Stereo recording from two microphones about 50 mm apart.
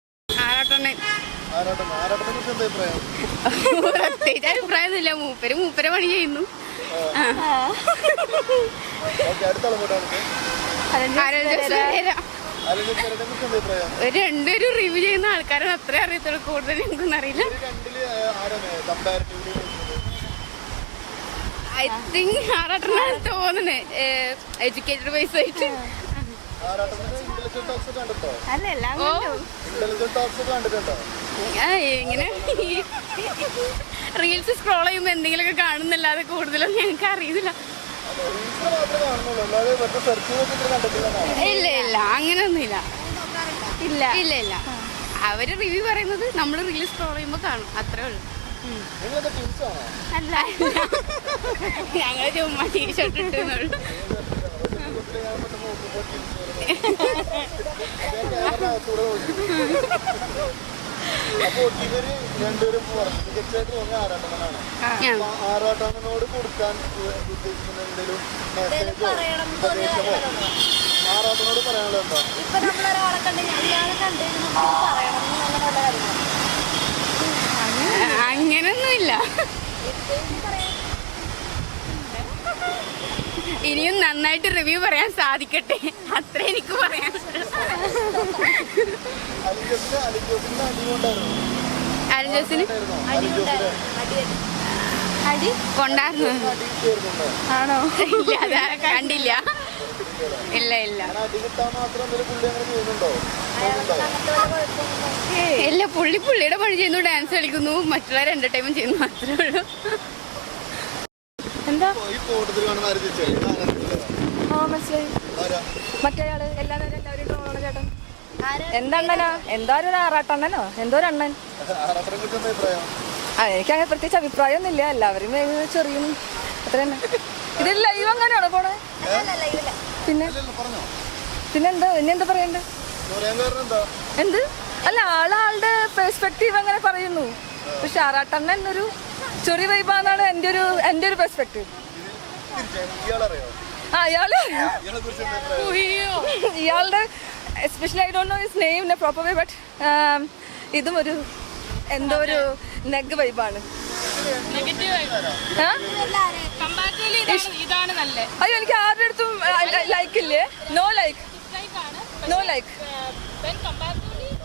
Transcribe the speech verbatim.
പ്രത്യേകിച്ച് അഭിപ്രായമൊന്നുമില്ല. മൂപ്പര് മൂപ്പരെ പണി ചെയ്യുന്നു. രണ്ടുപേരും റിവ്യൂ ചെയ്യുന്ന ആൾക്കാരാണ്. അത്രേ അറിയത്തുള്ളൂ, കൂടുതൽ എനിക്കൊന്നും അറിയില്ല. ഐ തിങ്ക് ആറാട്ടനാണ് തോന്നുന്നത്, എഡ്യൂക്കേറ്റഡ് വൈസ് ആയിട്ട്. ഇങ്ങനെ റീൽസ് സ്ക്രോൾ ചെയ്യുമ്പോ എന്തെങ്കിലുമൊക്കെ കാണുന്നല്ലാതെ കൂടുതലൊന്നും ഞങ്ങൾക്ക് അറിയില്ല. ഇല്ല ഇല്ല അങ്ങനെയൊന്നും ഇല്ല. ഇല്ല ഇല്ല ഇല്ല അവര് റിവ്യൂ പറയുന്നത് നമ്മൾ റീൽസ് സ്ക്രോൾ ചെയ്യുമ്പോ കാണും, അത്രേ ഉള്ളൂ. അല്ല ഞങ്ങൾ ചുമ്മാ ടീഷർട്ട് ഇട്ടുന്നുള്ളൂ. ആറാട്ടനോട് കൊടുക്കാൻ ആറാട്ടനോട് പറയാനുള്ളത് എന്താ? ഇപ്പൊ നമ്മളൊരാളെ കണ്ട് ഇയാളെ കണ്ടിരുന്നു പറയണം അങ്ങനെയുള്ള കാര്യങ്ങൾ അങ്ങനൊന്നുമില്ല. ഇനിയും നന്നായിട്ട് റിവ്യൂ പറയാൻ സാധിക്കട്ടെ, അത്രേ എനിക്ക് പറയാൻ. അലിജോസിന് അടി കൊണ്ടായിരുന്നു ആണോ? ഇല്ല അതാരെ കണ്ടില്ല. ഇല്ല ഇല്ല ഇല്ല പുള്ളി പുള്ളിയുടെ പണി ചെയ്യുന്നു, ഡാൻസ് കളിക്കുന്നു, മറ്റുള്ളവരെ എന്റർടൈൻമെന്റ് ചെയ്യുന്നു, മാത്രമേ ഉള്ളൂ. എന്താ മറ്റേയാള് എല്ലാ നേരം എല്ലാവരും ട്രോളണ ചേട്ടൻ എന്തണ്ണനോ എന്തോ ഒരു ആറാട്ടണ്ണനോ എന്തോ ഒരു അണ്ണൻ. ആ എനിക്കങ്ങനെ പ്രത്യേകിച്ച് അഭിപ്രായം ഒന്നുമില്ല. എല്ലാവരും ചെറിയും അത്ര തന്നെ. ഇത് ലൈവ് അങ്ങനെയാണോ പോണേ? പിന്നെ പിന്നെന്താ ഇനി എന്താ പറയണ്ടേ? എന്ത് അല്ല ആളാളുടെ പെർസ്പെക്റ്റീവ് അങ്ങനെ പറയുന്നു. പക്ഷെ ആറാട്ടണ്ണൻ എന്നൊരു ചെറിയ വൈബാന്നാണ് എൻ്റെ ഒരു എൻ്റെ ഒരു പെർസ്പെക്റ്റീവ്. ആ ഇയാള് ഇയാളുടെ especially I don't know his name in A proper way, but ഇതും ഒരു എന്തോ ഒരു നെഗ് വൈബാണ്. അയ്യോ എനിക്ക് ആരുടെ അടുത്തും ലൈക്ക് ഇല്ലേ? No like no like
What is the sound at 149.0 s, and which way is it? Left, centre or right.
Speech, right.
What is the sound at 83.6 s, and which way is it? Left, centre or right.
A woman's voice, right.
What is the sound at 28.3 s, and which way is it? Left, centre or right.
Speech, right.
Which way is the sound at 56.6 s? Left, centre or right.
Right.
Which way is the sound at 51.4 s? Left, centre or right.
Right.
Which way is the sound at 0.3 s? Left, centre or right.
Right.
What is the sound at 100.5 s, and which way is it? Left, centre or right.
Speech, right.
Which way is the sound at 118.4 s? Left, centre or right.
Right.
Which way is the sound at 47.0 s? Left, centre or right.
Right.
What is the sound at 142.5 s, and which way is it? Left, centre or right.
Speech, right.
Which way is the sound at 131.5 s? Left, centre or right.
Right.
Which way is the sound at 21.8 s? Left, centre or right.
Right.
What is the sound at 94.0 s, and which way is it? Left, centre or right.
Speech, right.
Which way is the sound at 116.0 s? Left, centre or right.
Right.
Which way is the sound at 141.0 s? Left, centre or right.
Right.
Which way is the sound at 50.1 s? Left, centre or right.
Right.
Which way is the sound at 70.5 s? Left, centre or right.
Right.